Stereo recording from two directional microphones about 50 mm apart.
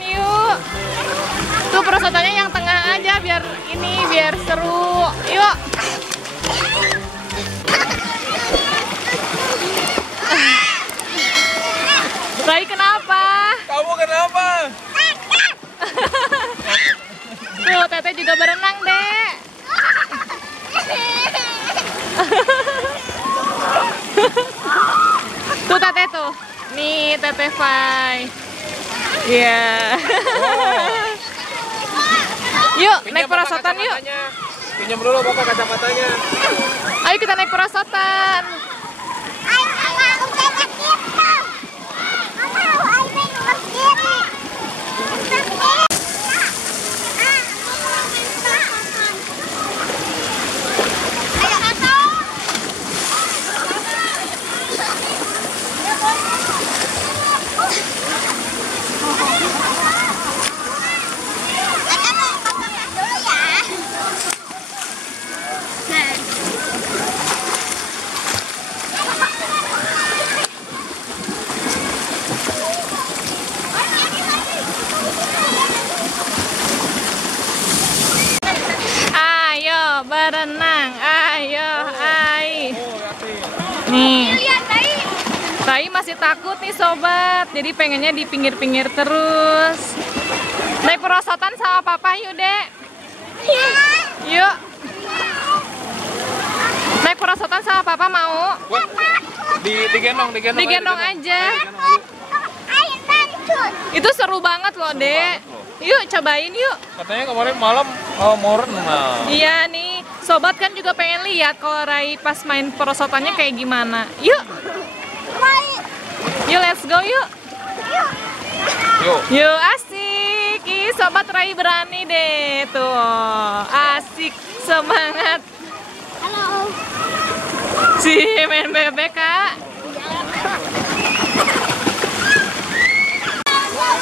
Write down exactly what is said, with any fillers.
Yuk. Tuh perosotannya yang tengah aja biar ini biar seru. Yuk. Rai kenapa? Kamu kenapa? Tuh Teteh juga berenang, Dek. Tuh Teteh tuh. Nih Teteh Fai. Iya. Yuk, naik perosotan yuk. Pinjam dulu Bapak kacamatanya. Ayo kita naik perosotan. Berenang, ayo, ai. Nih, Tai masih takut nih sobat, jadi pengennya di pinggir-pinggir terus. Naik perosotan sama Papa yuk, Dek. Yuk. Naik perosotan sama Papa mau? Di, digendong, digendong, digendong aja. Itu seru banget loh, Dek. Yuk cobain yuk. Katanya kemarin malam oh, mau renang. Iya nih, sobat kan juga pengen lihat kalau Rai pas main perosotannya kayak gimana. Yuk. Yuk let's go yuk. Yuk. Yuk asik. Ih, sobat Rai berani deh tuh. Asik, semangat. Halo. Si main bebek Kak.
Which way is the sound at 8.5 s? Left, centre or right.
Left.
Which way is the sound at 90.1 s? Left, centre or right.
Right.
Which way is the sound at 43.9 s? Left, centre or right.
Centre.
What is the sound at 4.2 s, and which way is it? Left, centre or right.
Speech, centre.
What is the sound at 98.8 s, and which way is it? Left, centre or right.
Goose, centre.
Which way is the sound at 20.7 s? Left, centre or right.
Right.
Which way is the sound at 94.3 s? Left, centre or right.
Centre.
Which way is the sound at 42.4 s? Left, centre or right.
Right.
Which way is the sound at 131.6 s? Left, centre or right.
Left.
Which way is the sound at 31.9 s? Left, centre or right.
Centre.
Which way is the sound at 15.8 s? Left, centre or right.
Centre.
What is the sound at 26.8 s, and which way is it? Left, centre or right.
Speech, centre.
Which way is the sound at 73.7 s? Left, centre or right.
Right.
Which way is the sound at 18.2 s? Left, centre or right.
Centre.